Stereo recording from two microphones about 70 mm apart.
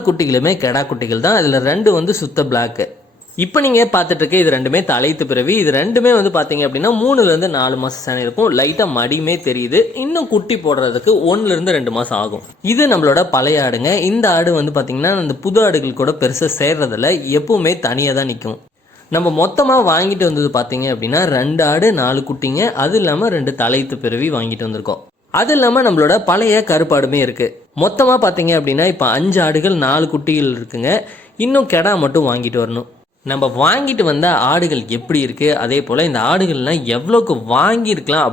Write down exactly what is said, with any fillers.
குட்டிகளுமே கெடா குட்டிகள் தான். அதில் ரெண்டு வந்து சுத்த பிளாக்கு. இப்போ நீங்கள் பார்த்துட்டு இருக்க இது ரெண்டுமே தலைத்து பிறவி. இது ரெண்டுமே வந்து பார்த்தீங்க அப்படின்னா மூணுலேருந்து நாலு மாதம் சேனை இருக்கும். லைட்டாக மடியுமே தெரியுது. இன்னும் குட்டி போடுறதுக்கு ஒன்றுலேருந்து ரெண்டு மாதம் ஆகும். இது நம்மளோட பழைய ஆடுங்க. இந்த ஆடு வந்து பார்த்தீங்கன்னா இந்த புது ஆடுகள் கூட பெருசாக சேர்றதில்ல, எப்பவுமே தனியாக தான் நிற்கும். நம்ம மொத்தமாக வாங்கிட்டு வந்தது பார்த்தீங்க அப்படின்னா ரெண்டு ஆடு நாலு குட்டிங்க, அது இல்லாமல் ரெண்டு தலைத்து பிறவி வாங்கிட்டு வந்திருக்கோம். அது இல்லாமல் நம்மளோட பழைய கருப்பாடுமே இருக்குது. மொத்தமாக பார்த்தீங்க அப்படின்னா இப்போ அஞ்சு ஆடுகள் நாலு குட்டிகள் இருக்குங்க. இன்னும் கெடா மட்டும் வாங்கிட்டு வரணும். நம்ம வாங்கிட்டு வந்த ஆடுகள் எப்படி இருக்குது, அதே போல் இந்த ஆடுகள்லாம் எவ்வளோக்கு வாங்கியிருக்கலாம்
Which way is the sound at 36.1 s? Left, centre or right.
Centre.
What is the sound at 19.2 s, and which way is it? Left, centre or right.
Speech, left.